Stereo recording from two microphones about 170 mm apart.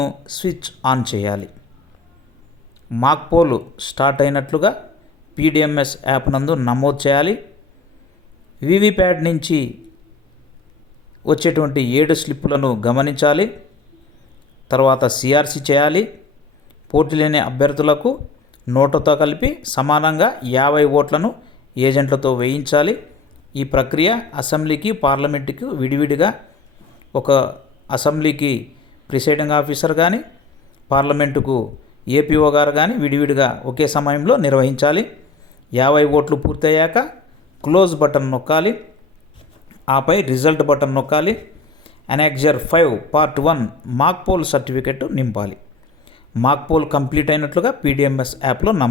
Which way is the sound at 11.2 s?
25° left (ahead or behind).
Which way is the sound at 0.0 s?
25° left (ahead or behind).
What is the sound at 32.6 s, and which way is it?
Speech, 30° left (ahead or behind).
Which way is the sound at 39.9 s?
35° left (ahead or behind).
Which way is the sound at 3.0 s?
25° left (ahead or behind).